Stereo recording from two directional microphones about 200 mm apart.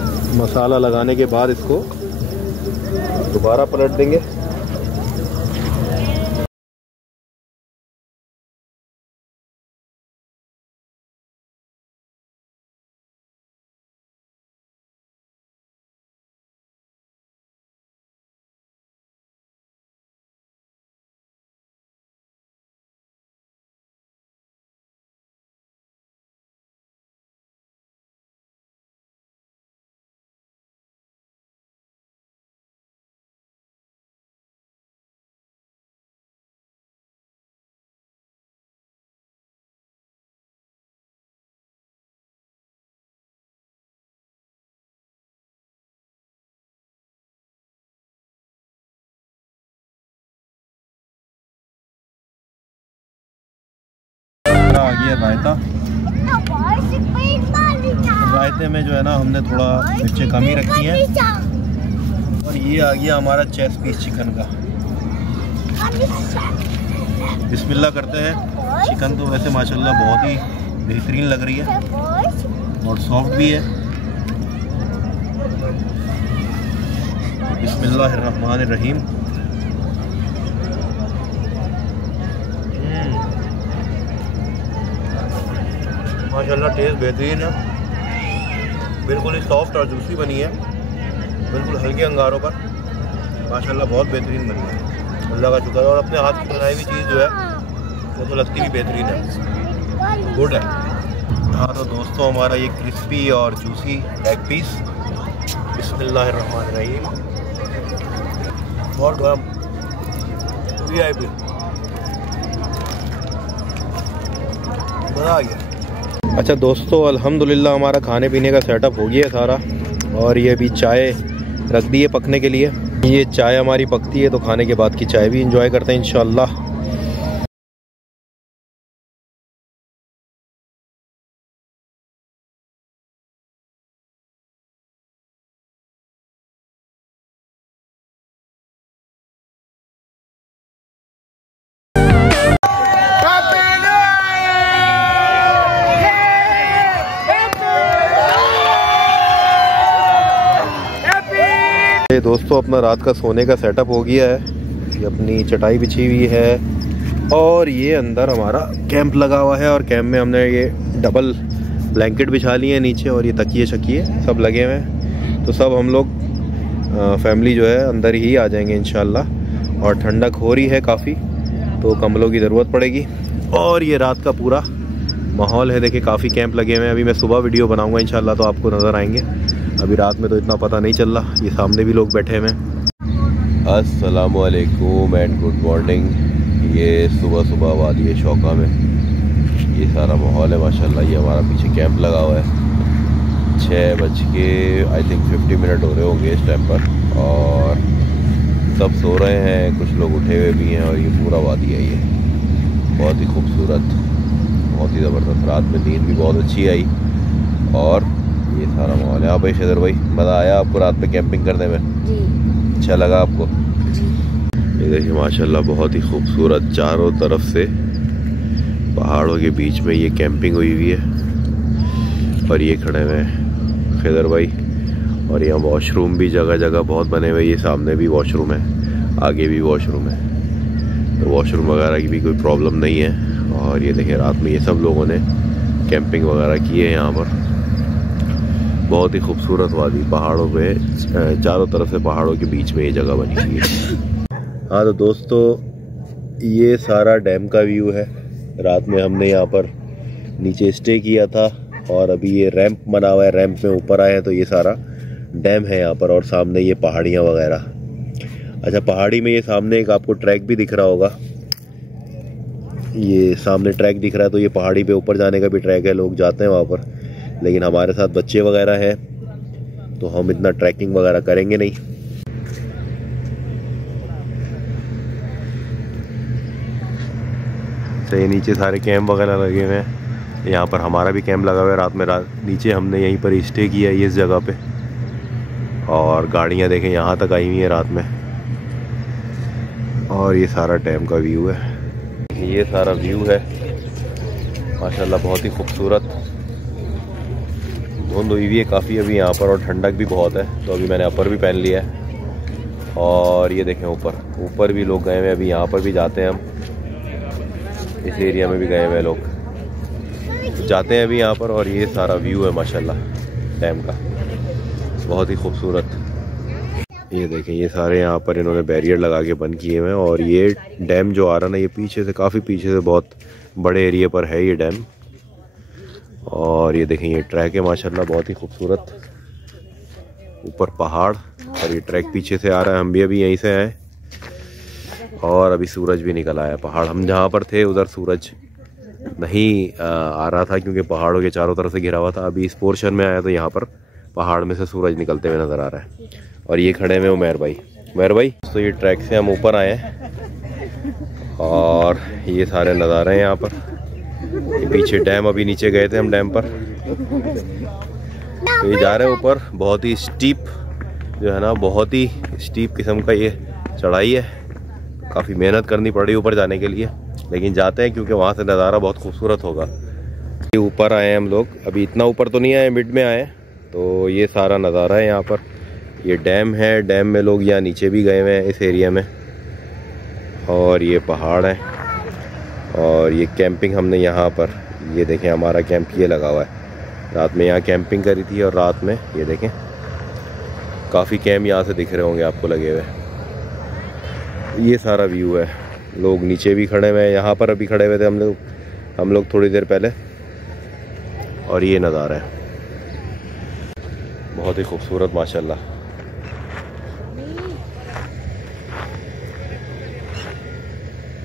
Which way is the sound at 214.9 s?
5° right (ahead or behind).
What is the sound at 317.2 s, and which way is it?
Speech, 5° right (ahead or behind).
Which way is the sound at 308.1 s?
10° left (ahead or behind).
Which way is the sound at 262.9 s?
5° right (ahead or behind).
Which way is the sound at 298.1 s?
5° left (ahead or behind).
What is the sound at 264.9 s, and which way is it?
Speech, centre (ahead or behind).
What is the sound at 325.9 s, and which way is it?
Speech, 5° right (ahead or behind).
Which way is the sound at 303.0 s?
5° left (ahead or behind).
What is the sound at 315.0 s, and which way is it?
Speech, centre (ahead or behind).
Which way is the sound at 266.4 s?
Centre (ahead or behind).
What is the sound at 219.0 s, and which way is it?
Speech, 5° right (ahead or behind).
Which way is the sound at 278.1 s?
Centre (ahead or behind).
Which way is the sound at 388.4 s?
Centre (ahead or behind).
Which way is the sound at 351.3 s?
5° right (ahead or behind).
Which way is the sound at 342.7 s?
Centre (ahead or behind).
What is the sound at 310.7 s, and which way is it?
Speech, 5° left (ahead or behind).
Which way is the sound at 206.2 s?
Centre (ahead or behind).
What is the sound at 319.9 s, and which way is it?
Speech, centre (ahead or behind).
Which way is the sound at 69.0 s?
25° right (ahead or behind).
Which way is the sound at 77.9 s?
25° right (ahead or behind).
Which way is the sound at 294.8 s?
Centre (ahead or behind).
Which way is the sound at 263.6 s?
10° left (ahead or behind).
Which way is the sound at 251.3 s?
10° left (ahead or behind).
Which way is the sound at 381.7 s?
15° left (ahead or behind).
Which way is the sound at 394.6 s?
10° right (ahead or behind).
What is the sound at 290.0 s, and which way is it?
Speech, centre (ahead or behind).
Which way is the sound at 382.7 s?
Centre (ahead or behind).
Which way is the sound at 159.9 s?
Centre (ahead or behind).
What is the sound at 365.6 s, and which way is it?
Speech, centre (ahead or behind).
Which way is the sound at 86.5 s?
15° right (ahead or behind).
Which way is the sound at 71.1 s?
25° right (ahead or behind).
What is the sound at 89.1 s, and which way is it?
Speech, 15° right (ahead or behind).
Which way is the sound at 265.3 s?
10° left (ahead or behind).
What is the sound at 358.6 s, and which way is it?
Speech, centre (ahead or behind).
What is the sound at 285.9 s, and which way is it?
Speech, 5° left (ahead or behind).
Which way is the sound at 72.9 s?
25° right (ahead or behind).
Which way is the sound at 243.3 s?
50° left (ahead or behind).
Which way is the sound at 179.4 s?
15° right (ahead or behind).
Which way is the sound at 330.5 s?
Centre (ahead or behind).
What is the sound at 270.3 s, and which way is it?
Speech, 5° left (ahead or behind).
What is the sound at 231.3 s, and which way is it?
Speech, 5° right (ahead or behind).